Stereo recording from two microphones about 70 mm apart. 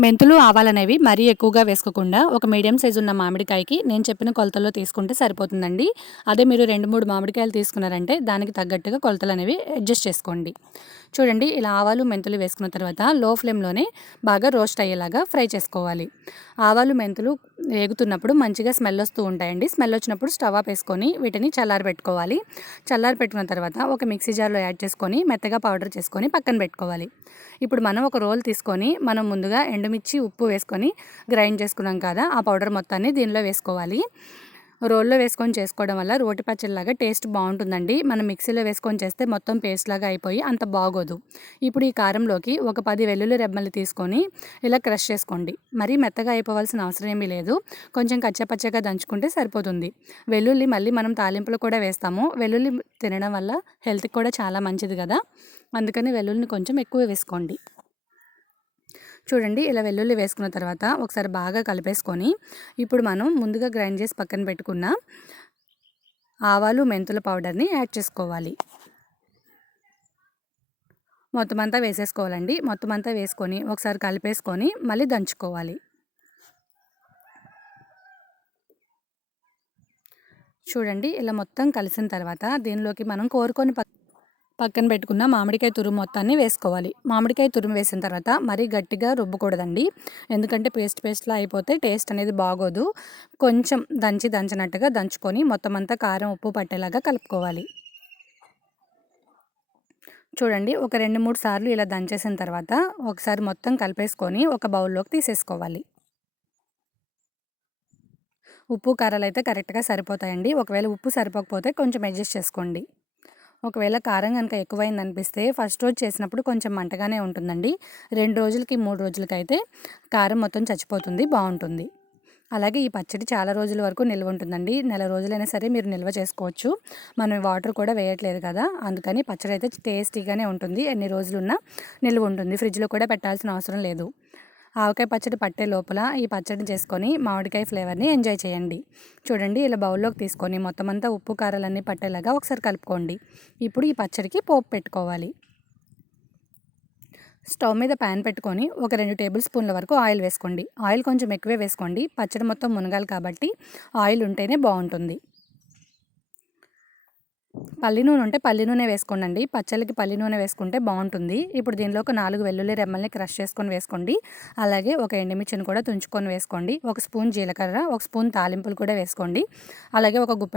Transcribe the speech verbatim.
మెంతులు ఆవాలనేవి మరీ ఎక్కువగా వేసుకోకుండా ఒక మీడియం సైజు ఉన్న మామిడికాయకి నేను చెప్పిన కొలతల్లో తీసుకుంటే సరిపోతుందండి. అదే మీరు రెండు మూడు మామిడికాయలు తీసుకున్నారంటే దానికి తగ్గట్టుగా కొలతలు అనేవి అడ్జస్ట్ చేసుకోండి. చూడండి, ఇలా ఆవాలు మెంతులు వేసుకున్న తర్వాత లో ఫ్లేమ్లోనే బాగా రోస్ట్ అయ్యేలాగా ఫ్రై చేసుకోవాలి. ఆవాలు మెంతులు వేగుతున్నప్పుడు మంచిగా స్మెల్ వస్తూ ఉంటాయండి. స్మెల్ వచ్చినప్పుడు స్టవ్ ఆఫ్ వేసుకొని వీటిని చల్లారి పెట్టుకోవాలి. చల్లారి పెట్టుకున్న తర్వాత ఒక మిక్సీ జార్లో యాడ్ చేసుకొని మెత్తగా పౌడర్ చేసుకొని పక్కన పెట్టుకోవాలి. ఇప్పుడు మనం ఒక రోల్ తీసుకొని మనం ముందుగా ఎండుమిర్చి ఉప్పు వేసుకొని గ్రైండ్ చేసుకున్నాం కదా, ఆ పౌడర్ మొత్తాన్ని దీనిలో వేసుకోవాలి. రోల్లో వేసుకొని చేసుకోవడం వల్ల రోటి పచ్చడిలాగా టేస్ట్ బాగుంటుందండి. మనం మిక్సీలో వేసుకొని చేస్తే మొత్తం పేస్ట్ లాగా అయిపోయి అంత బాగోదు. ఇప్పుడు ఈ కారంలోకి ఒక పది వెల్లుల్లి రెబ్బలు తీసుకొని ఇలా క్రష్ చేసుకోండి. మరీ మెత్తగా అయిపోవాల్సిన అవసరం ఏమీ లేదు, కొంచెం కచ్చపచ్చగా దంచుకుంటే సరిపోతుంది. వెల్లుల్లి మళ్ళీ మనం తాలింపులు కూడా వేస్తాము. వెల్లుల్లి తినడం వల్ల హెల్త్కి కూడా చాలా మంచిది కదా, అందుకని వెల్లుల్లిని కొంచెం ఎక్కువ వేసుకోండి. చూడండి, ఇలా వెల్లుల్లి వేసుకున్న తర్వాత ఒకసారి బాగా కలిపేసుకొని ఇప్పుడు మనం ముందుగా గ్రైండ్ చేసి పక్కన పెట్టుకున్న ఆవాలు మెంతుల పౌడర్ని యాడ్ చేసుకోవాలి. మొత్తం అంతా వేసేసుకోవాలండి. మొత్తం అంతా వేసుకొని ఒకసారి కలిపేసుకొని మళ్ళీ దంచుకోవాలి. చూడండి, ఇలా మొత్తం కలిసిన తర్వాత దీనిలోకి మనం కోరుకొని పక్కన పెట్టుకున్న మామిడికాయ తురుము మొత్తాన్ని వేసుకోవాలి. మామిడికాయ తురుము వేసిన తర్వాత మరీ గట్టిగా రుబ్బకూడదండి, ఎందుకంటే పేస్ట్ పేస్ట్లా అయిపోతే టేస్ట్ అనేది బాగోదు. కొంచెం దంచి దంచినట్టుగా దంచుకొని మొత్తం అంతా కారం ఉప్పు పట్టేలాగా కలుపుకోవాలి. చూడండి, ఒక రెండు మూడు సార్లు ఇలా దంచేసిన తర్వాత ఒకసారి మొత్తం కలిపేసుకొని ఒక బౌల్లోకి తీసేసుకోవాలి. ఉప్పు కారాలు అయితే కరెక్ట్గా సరిపోతాయండి. ఒకవేళ ఉప్పు సరిపోకపోతే కొంచెం అడ్జస్ట్ చేసుకోండి. ఒకవేళ కారం కనుక ఎక్కువైంది అనిపిస్తే ఫస్ట్ రోజు చేసినప్పుడు కొంచెం మంటగానే ఉంటుందండి. రెండు రోజులకి మూడు రోజులకి అయితే కారం మొత్తం చచ్చిపోతుంది, బాగుంటుంది. అలాగే ఈ పచ్చడి చాలా రోజుల వరకు నిల్వ ఉంటుందండి. నెల రోజులైనా సరే మీరు నిల్వ చేసుకోవచ్చు. మనం వాటర్ కూడా వేయట్లేదు కదా, అందుకని పచ్చడి అయితే టేస్టీగానే ఉంటుంది. ఎన్ని రోజులున్నా నిల్వ ఉంటుంది, ఫ్రిడ్జ్లో కూడా పెట్టాల్సిన అవసరం లేదు. ఆవకాయ పచ్చడి పట్టే లోపల ఈ పచ్చడిని చేసుకొని మామిడికాయ ఫ్లేవర్ని ఎంజాయ్ చేయండి. చూడండి, ఇలా బౌల్లోకి తీసుకొని మొత్తం అంతా ఉప్పు కారాలన్నీ పట్టేలాగా ఒకసారి కలుపుకోండి. ఇప్పుడు ఈ పచ్చడికి పోపు పెట్టుకోవాలి. స్టవ్ మీద ప్యాన్ పెట్టుకొని ఒక రెండు టేబుల్ స్పూన్ల వరకు ఆయిల్ వేసుకోండి. ఆయిల్ కొంచెం ఎక్కువే వేసుకోండి, పచ్చడి మొత్తం మునగాలి కాబట్టి ఆయిల్ ఉంటేనే బాగుంటుంది. పల్లి నూనె ఉంటే పల్లి నూనె వేసుకోండి. పచ్చళ్ళకి పల్లి నూనె వేసుకుంటే బాగుంటుంది. ఇప్పుడు దీనిలో ఒక నాలుగు వెల్లుల్లి రెమ్మల్ని క్రష్ చేసుకొని వేసుకోండి. అలాగే ఒక ఎండుమిర్చిని కూడా తుంచుకొని వేసుకోండి. ఒక స్పూన్ జీలకర్ర, ఒక స్పూన్ తాలింపులు కూడా వేసుకోండి. అలాగే ఒక గుప్పె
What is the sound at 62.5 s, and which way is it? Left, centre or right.
Speech, left.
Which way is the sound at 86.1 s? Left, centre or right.
Left.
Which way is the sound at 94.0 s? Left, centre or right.
Left.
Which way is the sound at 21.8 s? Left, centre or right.
Left.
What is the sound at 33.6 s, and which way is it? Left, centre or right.
Speech, left.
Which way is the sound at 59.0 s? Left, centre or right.
Left.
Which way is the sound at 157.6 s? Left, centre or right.
Left.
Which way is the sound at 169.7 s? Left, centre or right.
Left.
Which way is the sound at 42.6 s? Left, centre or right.
Left.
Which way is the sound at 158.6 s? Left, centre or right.
Left.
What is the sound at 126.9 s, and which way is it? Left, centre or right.
A woman's voice, left.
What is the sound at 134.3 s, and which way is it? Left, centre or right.
A woman's voice, left.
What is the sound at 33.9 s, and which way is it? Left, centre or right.
Speech, left.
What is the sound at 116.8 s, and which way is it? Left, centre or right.
A woman's voice, left.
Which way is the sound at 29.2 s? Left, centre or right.
Left.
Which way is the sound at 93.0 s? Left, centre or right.
Left.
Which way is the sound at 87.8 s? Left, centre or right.
Left.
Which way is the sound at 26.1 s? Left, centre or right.
Left.